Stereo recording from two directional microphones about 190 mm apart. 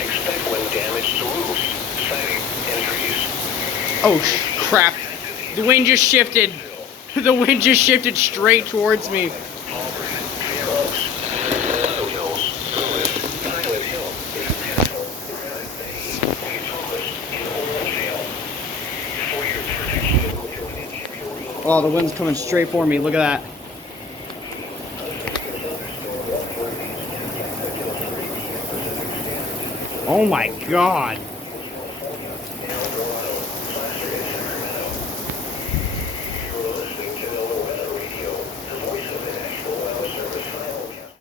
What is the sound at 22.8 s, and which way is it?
Speech, 5° right (ahead or behind).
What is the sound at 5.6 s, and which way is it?
Speech, 10° right (ahead or behind).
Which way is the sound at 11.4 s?
40° right (ahead or behind).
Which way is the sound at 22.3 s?
15° right (ahead or behind).